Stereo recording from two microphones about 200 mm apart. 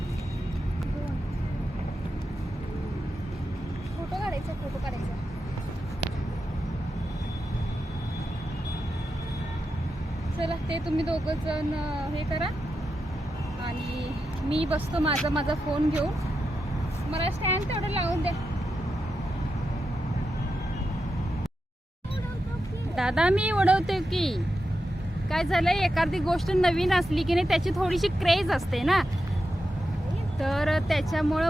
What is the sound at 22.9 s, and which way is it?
Speech, 5° right (ahead or behind).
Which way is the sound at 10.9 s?
Centre (ahead or behind).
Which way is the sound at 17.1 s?
30° right (ahead or behind).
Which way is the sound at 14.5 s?
30° right (ahead or behind).